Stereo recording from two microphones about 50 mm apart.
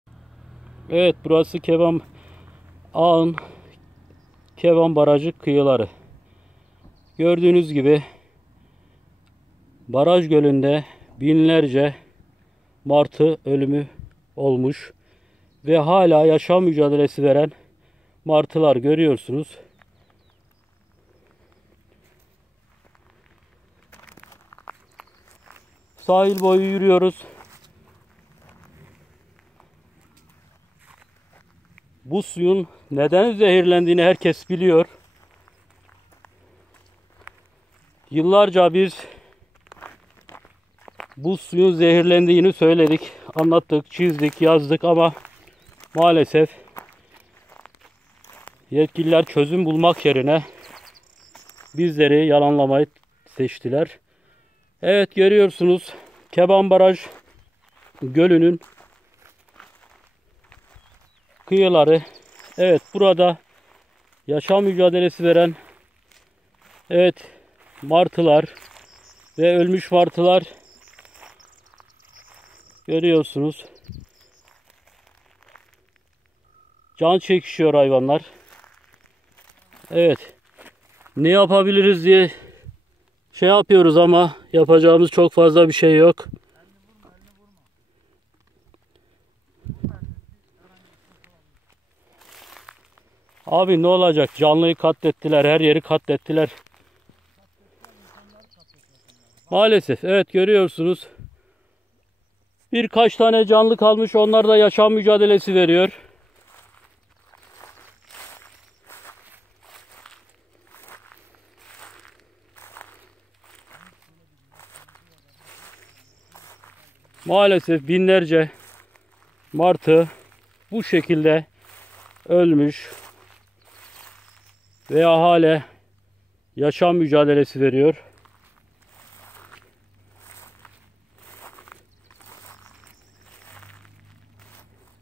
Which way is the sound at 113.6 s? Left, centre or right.
Left.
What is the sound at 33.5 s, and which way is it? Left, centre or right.
Speech, centre.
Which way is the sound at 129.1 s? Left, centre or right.
Left.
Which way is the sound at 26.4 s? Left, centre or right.
Left.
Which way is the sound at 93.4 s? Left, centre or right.
Right.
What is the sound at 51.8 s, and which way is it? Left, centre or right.
Speech, right.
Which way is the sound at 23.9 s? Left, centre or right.
Left.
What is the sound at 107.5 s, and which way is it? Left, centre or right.
Walk, left.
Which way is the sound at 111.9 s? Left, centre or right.
Centre.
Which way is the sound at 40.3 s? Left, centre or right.
Left.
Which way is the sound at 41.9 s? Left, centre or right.
Left.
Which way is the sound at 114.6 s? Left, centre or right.
Left.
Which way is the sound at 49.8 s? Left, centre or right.
Right.